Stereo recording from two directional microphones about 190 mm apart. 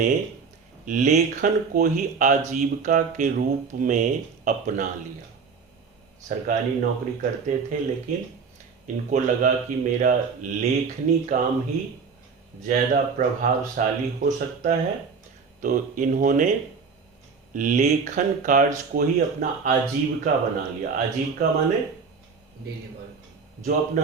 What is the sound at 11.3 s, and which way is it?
Speech, 45° right (ahead or behind).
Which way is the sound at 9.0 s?
45° right (ahead or behind).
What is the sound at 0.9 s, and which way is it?
Speech, 40° right (ahead or behind).